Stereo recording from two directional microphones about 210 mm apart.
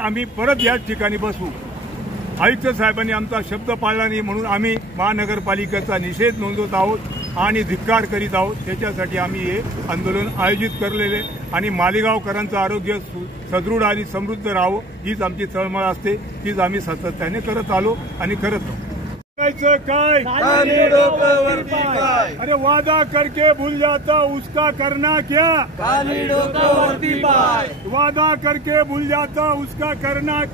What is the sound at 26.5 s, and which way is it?
Speech, 30° right (ahead or behind).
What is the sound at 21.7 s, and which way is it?
Speech, 30° right (ahead or behind).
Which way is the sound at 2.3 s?
5° right (ahead or behind).